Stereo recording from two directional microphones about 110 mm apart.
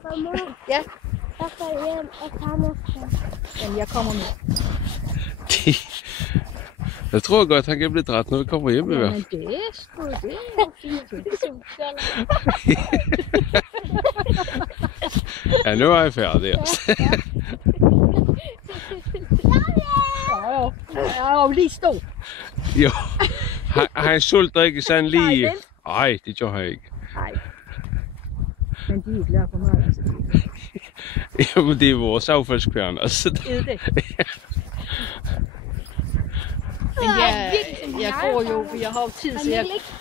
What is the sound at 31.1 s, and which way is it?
Speech, 25° left (ahead or behind).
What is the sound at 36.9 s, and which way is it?
Speech, 35° right (ahead or behind).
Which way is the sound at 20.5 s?
55° right (ahead or behind).